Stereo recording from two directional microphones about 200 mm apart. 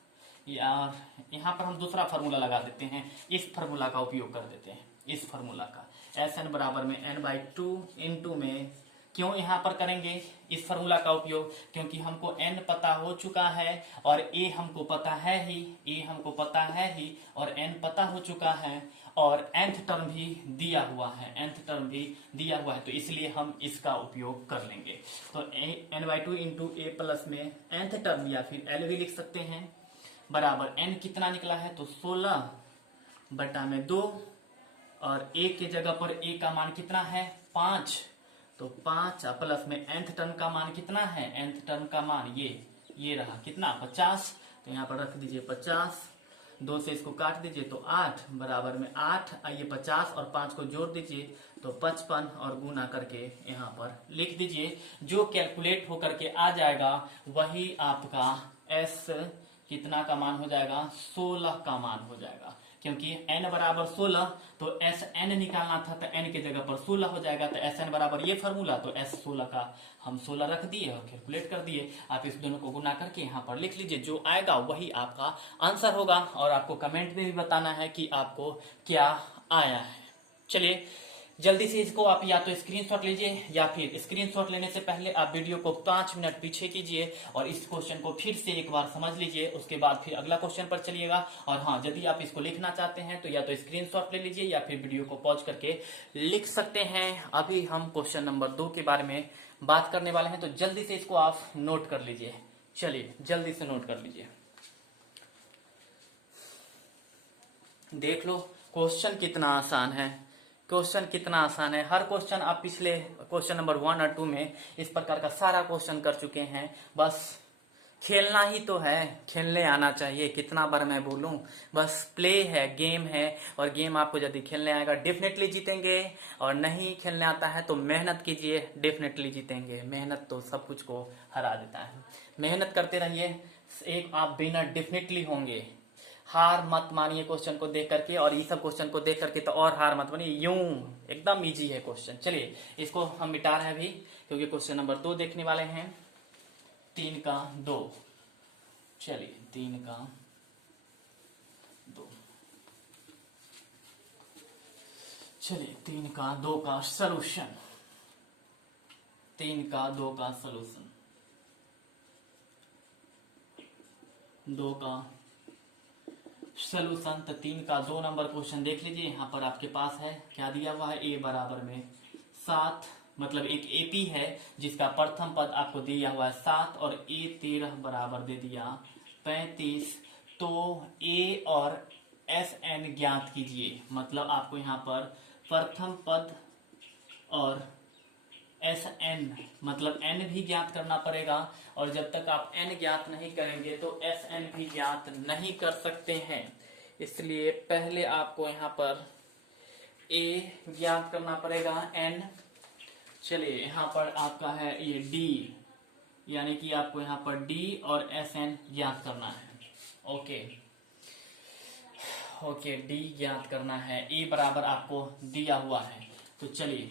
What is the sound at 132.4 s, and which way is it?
Speech, 20° right (ahead or behind).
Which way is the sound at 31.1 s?
35° left (ahead or behind).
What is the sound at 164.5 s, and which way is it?
Speech, 30° left (ahead or behind).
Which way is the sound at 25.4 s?
20° left (ahead or behind).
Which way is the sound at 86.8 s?
30° left (ahead or behind).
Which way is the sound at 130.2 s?
15° right (ahead or behind).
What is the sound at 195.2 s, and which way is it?
Speech, 25° left (ahead or behind).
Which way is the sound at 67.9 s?
25° left (ahead or behind).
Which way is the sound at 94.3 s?
35° left (ahead or behind).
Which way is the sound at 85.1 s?
25° left (ahead or behind).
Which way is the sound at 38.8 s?
20° left (ahead or behind).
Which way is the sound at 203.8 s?
35° left (ahead or behind).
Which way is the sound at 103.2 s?
15° left (ahead or behind).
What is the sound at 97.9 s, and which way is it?
A man's voice, 10° right (ahead or behind).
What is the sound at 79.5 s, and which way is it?
Speech, 25° left (ahead or behind).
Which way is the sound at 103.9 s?
40° left (ahead or behind).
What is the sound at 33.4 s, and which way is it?
A man's voice, 25° left (ahead or behind).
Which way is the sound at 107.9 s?
55° left (ahead or behind).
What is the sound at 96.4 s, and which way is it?
A woman's voice, 15° left (ahead or behind).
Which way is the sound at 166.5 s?
30° left (ahead or behind).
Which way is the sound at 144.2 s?
35° right (ahead or behind).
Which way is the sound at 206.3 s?
30° left (ahead or behind).